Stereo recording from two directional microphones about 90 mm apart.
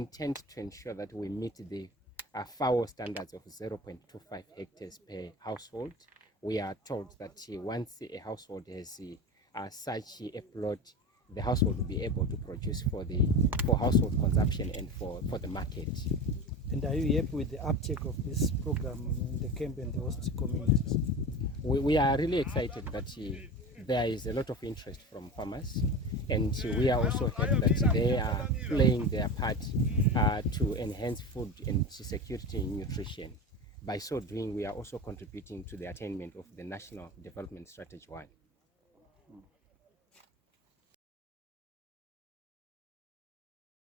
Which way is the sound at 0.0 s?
45° left (ahead or behind).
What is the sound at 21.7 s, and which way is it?
Speech, 50° left (ahead or behind).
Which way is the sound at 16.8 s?
Centre (ahead or behind).